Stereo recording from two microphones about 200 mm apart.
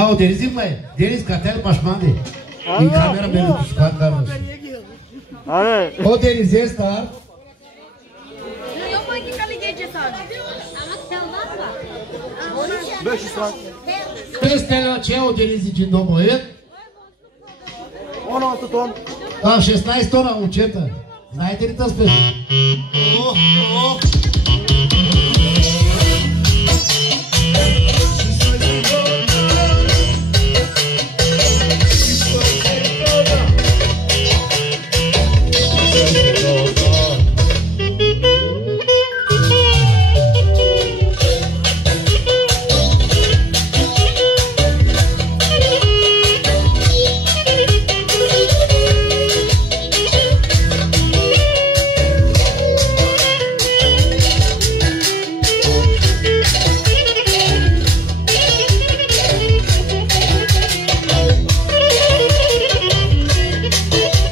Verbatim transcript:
O Deniz değil mi? Deniz katel başmandı. İyi kamera beni tutuşkanlar olsun. O Deniz Estar. Yok hangi kali gece sadece? Ama telman var. beş yüz frank. beş tane çay o Deniz için ne boyut? on altı ton. А, шестнайсет тона момчета. Знаете ли тази песен? Ох, ох.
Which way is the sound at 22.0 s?
20° left (ahead or behind).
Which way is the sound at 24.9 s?
25° left (ahead or behind).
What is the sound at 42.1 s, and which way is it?
Music, 30° left (ahead or behind).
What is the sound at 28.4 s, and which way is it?
Music, 45° left (ahead or behind).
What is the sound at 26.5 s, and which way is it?
Music, 25° left (ahead or behind).